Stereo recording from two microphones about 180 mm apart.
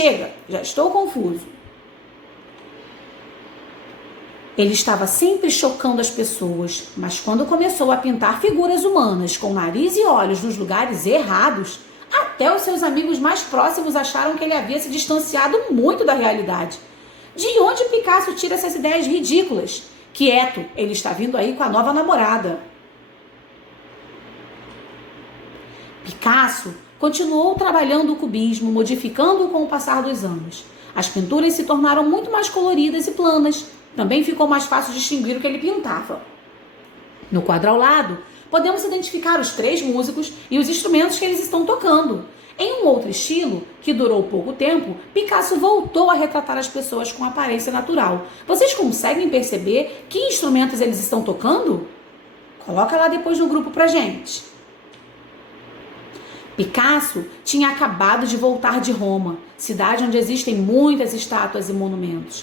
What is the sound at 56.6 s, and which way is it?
A woman's voice, 30° left (ahead or behind).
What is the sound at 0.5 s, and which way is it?
Speech, 30° left (ahead or behind).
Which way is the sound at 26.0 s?
30° left (ahead or behind).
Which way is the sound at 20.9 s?
40° left (ahead or behind).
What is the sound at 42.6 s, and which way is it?
A woman's voice, 45° left (ahead or behind).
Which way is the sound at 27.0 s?
35° left (ahead or behind).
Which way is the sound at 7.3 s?
40° left (ahead or behind).